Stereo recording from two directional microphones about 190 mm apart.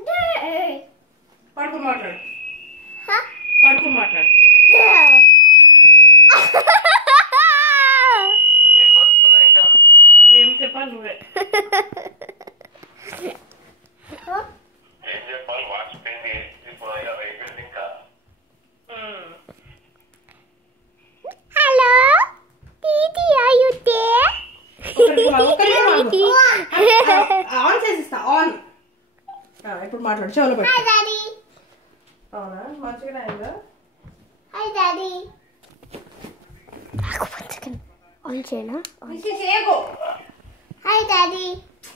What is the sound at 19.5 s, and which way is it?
Music, 5° left (ahead or behind).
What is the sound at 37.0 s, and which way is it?
Whispering, 5° right (ahead or behind).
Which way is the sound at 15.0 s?
15° right (ahead or behind).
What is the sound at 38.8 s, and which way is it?
Speech, 25° left (ahead or behind).